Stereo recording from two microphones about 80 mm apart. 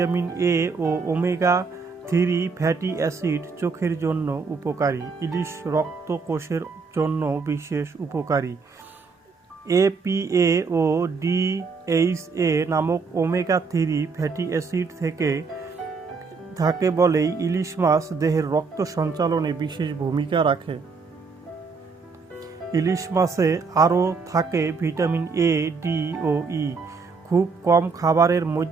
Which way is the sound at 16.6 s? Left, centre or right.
Right.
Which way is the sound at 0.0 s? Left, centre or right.
Right.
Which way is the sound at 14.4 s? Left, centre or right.
Right.